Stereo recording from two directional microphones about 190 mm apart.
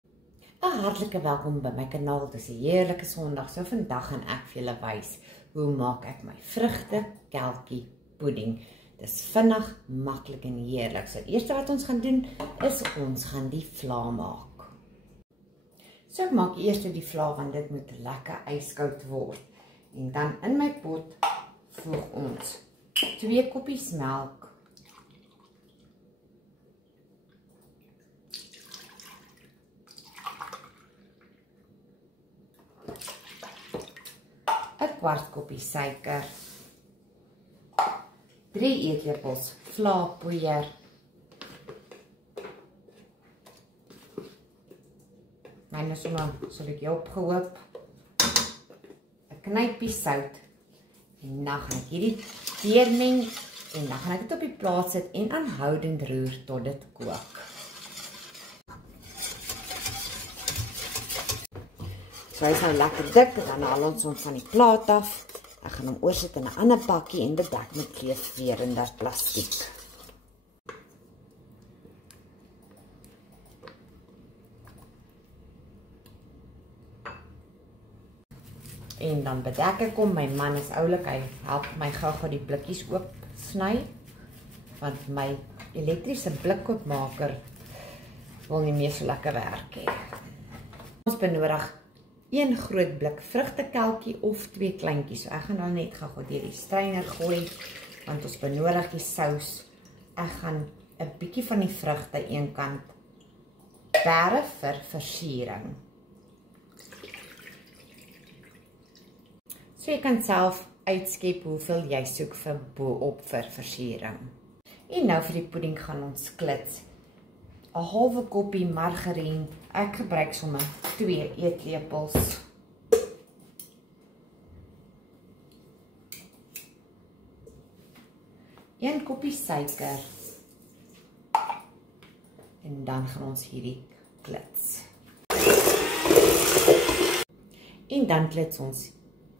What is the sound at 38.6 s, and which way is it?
A woman's voice, 15° right (ahead or behind).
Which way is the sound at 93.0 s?
35° right (ahead or behind).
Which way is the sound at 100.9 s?
30° right (ahead or behind).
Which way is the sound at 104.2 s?
25° right (ahead or behind).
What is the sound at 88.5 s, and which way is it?
Speech, 20° right (ahead or behind).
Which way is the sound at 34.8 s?
30° right (ahead or behind).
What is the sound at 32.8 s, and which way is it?
Bathtub, centre (ahead or behind).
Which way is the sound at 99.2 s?
25° right (ahead or behind).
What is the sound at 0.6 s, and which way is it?
Speech, 35° right (ahead or behind).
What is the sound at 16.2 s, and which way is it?
Speech, 30° right (ahead or behind).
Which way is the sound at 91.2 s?
35° right (ahead or behind).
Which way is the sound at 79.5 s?
30° right (ahead or behind).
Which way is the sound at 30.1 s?
5° right (ahead or behind).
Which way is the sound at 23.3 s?
25° right (ahead or behind).